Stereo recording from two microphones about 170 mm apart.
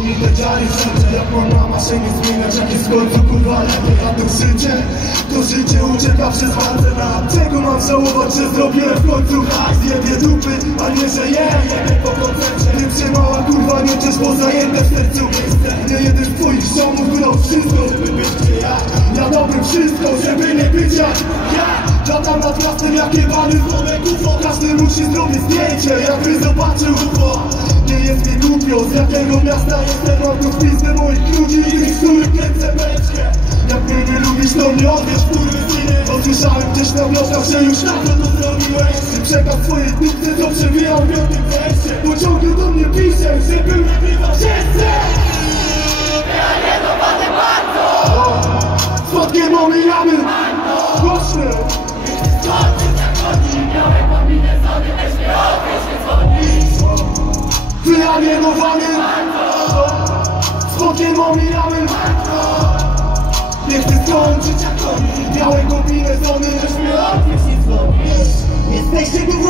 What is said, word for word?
Czary wszędzie, jak mama się nie zmienia, jak jest w końcu kurwa lepiej. A to życie, to życie ucieka przez palce na. Czego mam żałować, że zrobiłem w końcu hajs? Jebie dupy, a nie że je, jebie po koncercie. Nie przemała kurwa, nie też bo zajęte w sercu miejsce. Nie jeden z twoich ziomów grał wszystko, żeby być gdzie ja. Ja dałbym wszystko, żeby nie być jak ja. Latam nad miastem jak jebany człowiek U F O. Każdy musi zrobić zdjęcie, jakby zobaczył U F O. Nie jest mi głupio, z jakiego miasta jestem. Mam tu wpisy moich ludzi i tych, z których kręcę beczkę. Jak mnie nie lubisz, to mnie odwiesz, kurwysyny. Bo słyszałem gdzieś na blokach, że już na to to zrobiłeś. Przekaz swojej dupce, co przewijał w piątym wersie. Bo ciągle do mnie pisze, żeby mnie bywa wszyscy. Ja nie dopadę bardzo. Słodkiem omijamy głośne. Skończyć jak chodzi. Miałem kombinezony, też nie odwiesz, nie dzwoni. Wyalienowany słodkiem omijamy. Nie chcę skończyć jak oni. Białe kombinezony, też mnie odwiesz, nie dzwoni. Jesteście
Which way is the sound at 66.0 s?
65° left (ahead or behind).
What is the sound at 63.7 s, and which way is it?
Music, 65° left (ahead or behind).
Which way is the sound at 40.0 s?
65° left (ahead or behind).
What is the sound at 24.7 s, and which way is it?
Music, 65° left (ahead or behind).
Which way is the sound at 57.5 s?
65° left (ahead or behind).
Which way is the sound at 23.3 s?
65° left (ahead or behind).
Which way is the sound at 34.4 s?
60° left (ahead or behind).